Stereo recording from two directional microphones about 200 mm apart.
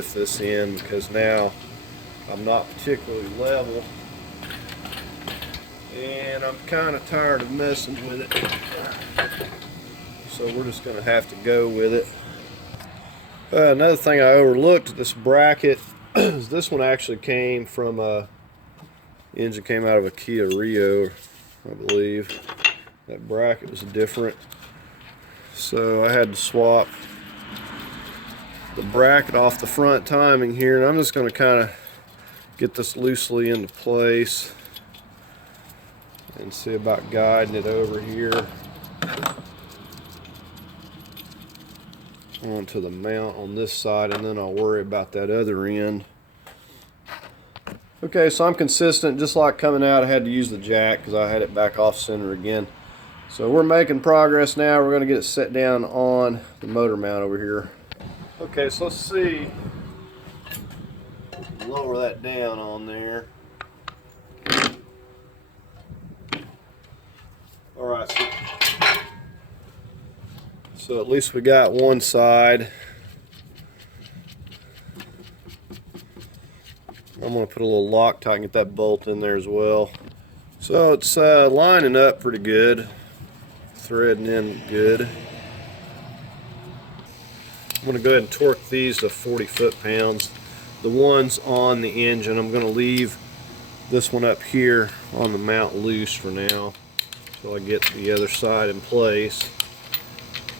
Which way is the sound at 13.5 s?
50° right (ahead or behind).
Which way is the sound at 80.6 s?
50° right (ahead or behind).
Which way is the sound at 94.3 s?
55° right (ahead or behind).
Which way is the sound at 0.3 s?
60° right (ahead or behind).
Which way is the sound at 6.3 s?
60° right (ahead or behind).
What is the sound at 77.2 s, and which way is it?
Speech, 50° right (ahead or behind).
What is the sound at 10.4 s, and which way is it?
Speech, 60° right (ahead or behind).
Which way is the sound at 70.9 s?
45° right (ahead or behind).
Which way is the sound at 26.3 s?
40° right (ahead or behind).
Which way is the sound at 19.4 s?
55° right (ahead or behind).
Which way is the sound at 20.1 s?
55° right (ahead or behind).